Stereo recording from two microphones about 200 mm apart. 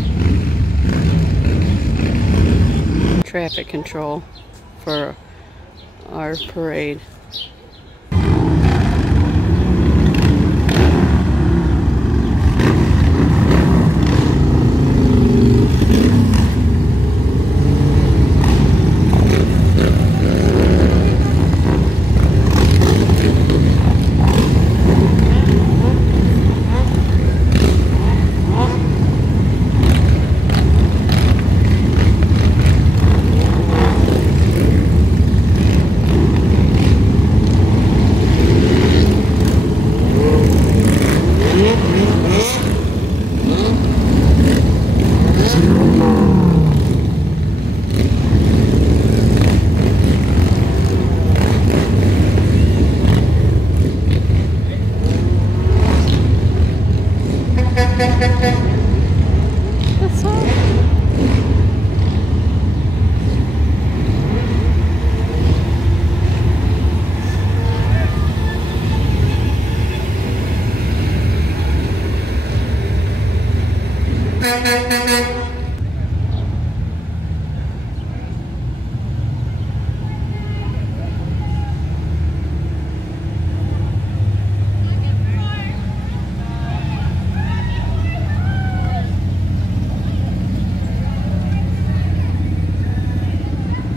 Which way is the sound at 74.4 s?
55° right (ahead or behind).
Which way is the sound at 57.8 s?
5° left (ahead or behind).